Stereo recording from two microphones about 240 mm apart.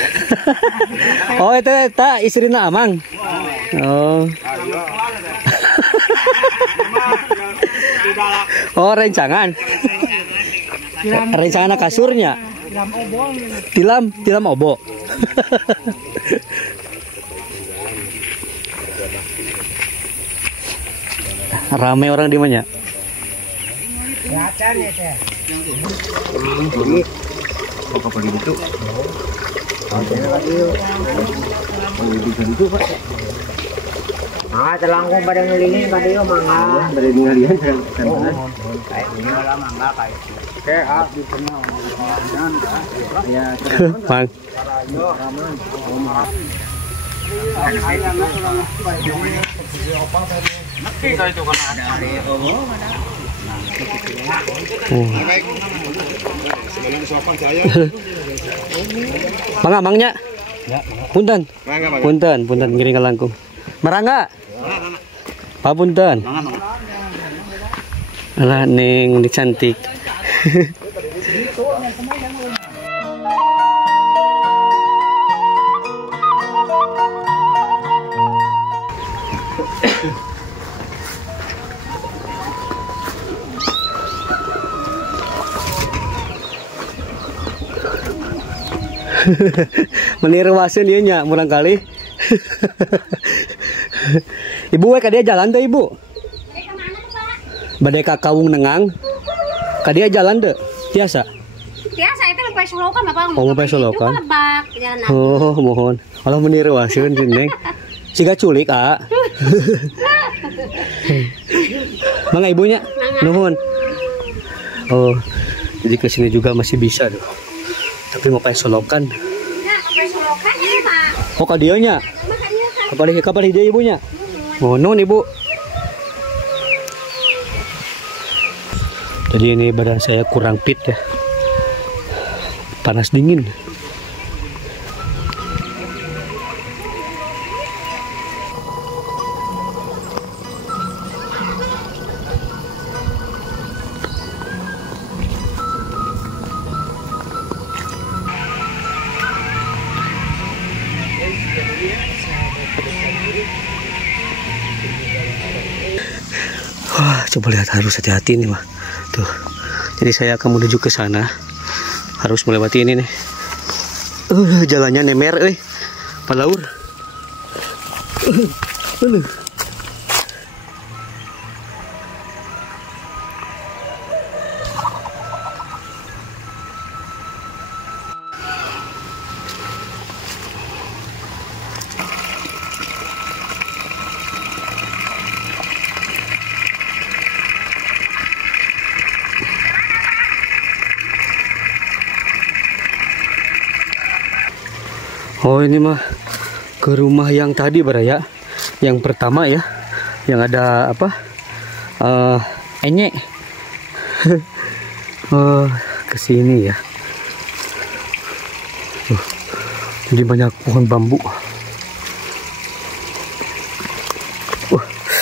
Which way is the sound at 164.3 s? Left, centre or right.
Centre.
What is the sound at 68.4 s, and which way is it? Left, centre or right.
Speech, centre.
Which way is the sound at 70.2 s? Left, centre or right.
Centre.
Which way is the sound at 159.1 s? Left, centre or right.
Centre.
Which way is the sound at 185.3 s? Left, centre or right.
Centre.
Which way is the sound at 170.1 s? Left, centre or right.
Centre.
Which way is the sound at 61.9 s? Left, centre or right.
Centre.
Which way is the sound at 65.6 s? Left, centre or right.
Right.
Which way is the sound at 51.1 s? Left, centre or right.
Centre.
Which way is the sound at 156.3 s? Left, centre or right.
Centre.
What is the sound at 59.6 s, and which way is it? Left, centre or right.
Speech, centre.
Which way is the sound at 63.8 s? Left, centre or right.
Centre.